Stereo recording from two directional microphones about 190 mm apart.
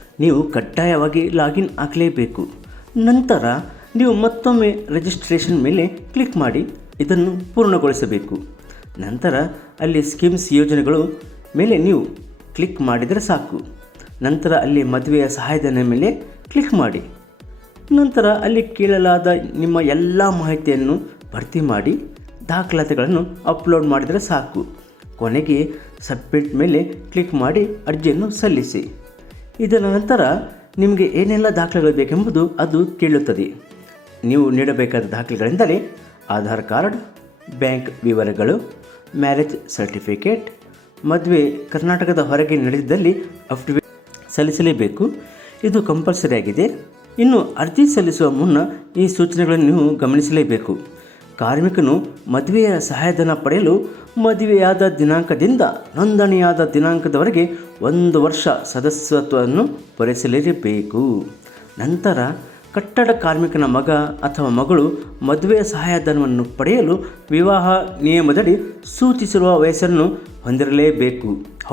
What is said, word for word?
ನೀವು ಕಡ್ಡಾಯವಾಗಿ ಲಾಗಿನ್ ಆಗಲೇಬೇಕು. ನಂತರ ನೀವು ಮತ್ತೊಮ್ಮೆ ರಿಜಿಸ್ಟ್ರೇಷನ್ ಮೇಲೆ ಕ್ಲಿಕ್ ಮಾಡಿ ಇದನ್ನು ಪೂರ್ಣಗೊಳಿಸಬೇಕು. ನಂತರ ಅಲ್ಲಿ ಸ್ಕೀಮ್ಸ್ ಯೋಜನೆಗಳು ಮೇಲೆ ನೀವು ಕ್ಲಿಕ್ ಮಾಡಿದರೆ ಸಾಕು. ನಂತರ ಅಲ್ಲಿ ಮದುವೆಯ ಸಹಾಯಧನ ಮೇಲೆ ಕ್ಲಿಕ್ ಮಾಡಿ. ನಂತರ ಅಲ್ಲಿ ಕೇಳಲಾದ ನಿಮ್ಮ ಎಲ್ಲ ಮಾಹಿತಿಯನ್ನು ಭರ್ತಿ ಮಾಡಿ ದಾಖಲಾತಿಗಳನ್ನು ಅಪ್ಲೋಡ್ ಮಾಡಿದರೆ ಸಾಕು. ಕೊನೆಗೆ ಸಬ್ಮಿಟ್ ಮೇಲೆ ಕ್ಲಿಕ್ ಮಾಡಿ ಅರ್ಜಿಯನ್ನು ಸಲ್ಲಿಸಿ. ಇದರ ನಂತರ ನಿಮಗೆ ಏನೆಲ್ಲ ದಾಖಲೆಗಳು ಬೇಕೆಂಬುದು ಅದು ಕೇಳುತ್ತದೆ. ನೀವು ನೀಡಬೇಕಾದ ದಾಖಲೆಗಳೆಂದರೆ ಆಧಾರ್ ಕಾರ್ಡ್, ಬ್ಯಾಂಕ್ ವಿವರಗಳು, ಮ್ಯಾರೇಜ್ ಸರ್ಟಿಫಿಕೇಟ್, ಮದುವೆ ಕರ್ನಾಟಕದ ಹೊರಗೆ ನಡೆದಿದ್ದಲ್ಲಿ ಅಫಿಡವಿಟ್ ಸಲ್ಲಿಸಲೇಬೇಕು. ಇದು ಕಂಪಲ್ಸರಿ ಆಗಿದೆ. ಇನ್ನು ಅರ್ಜಿ ಸಲ್ಲಿಸುವ ಮುನ್ನ ಈ ಸೂಚನೆಗಳನ್ನು ನೀವು ಗಮನಿಸಲೇಬೇಕು. ಕಾರ್ಮಿಕನು ಮದುವೆಯ ಸಹಾಯಧನ ಪಡೆಯಲು ಮದುವೆಯಾದ ದಿನಾಂಕದಿಂದ ನೋಂದಣಿಯಾದ ದಿನಾಂಕದವರೆಗೆ ಒಂದು ವರ್ಷ ಸದಸ್ಯತ್ವವನ್ನು ಪೂರೈಸಲೇಬೇಕು. ನಂತರ ಕಟ್ಟಡ ಕಾರ್ಮಿಕನ ಮಗ ಅಥವಾ ಮಗಳು ಮದುವೆಯ ಸಹಾಯಧನವನ್ನು ಪಡೆಯಲು ವಿವಾಹ ನಿಯಮದಡಿ ಸೂಚಿಸಿರುವ ವಯಸ್ಸನ್ನು ಹೊಂದಿರಲೇಬೇಕು.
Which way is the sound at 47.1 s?
5° left (ahead or behind).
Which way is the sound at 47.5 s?
15° left (ahead or behind).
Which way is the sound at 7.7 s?
15° left (ahead or behind).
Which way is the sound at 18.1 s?
15° left (ahead or behind).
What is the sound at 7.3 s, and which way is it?
Speech, centre (ahead or behind).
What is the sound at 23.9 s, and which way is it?
Speech, 15° left (ahead or behind).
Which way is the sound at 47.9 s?
10° left (ahead or behind).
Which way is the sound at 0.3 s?
10° left (ahead or behind).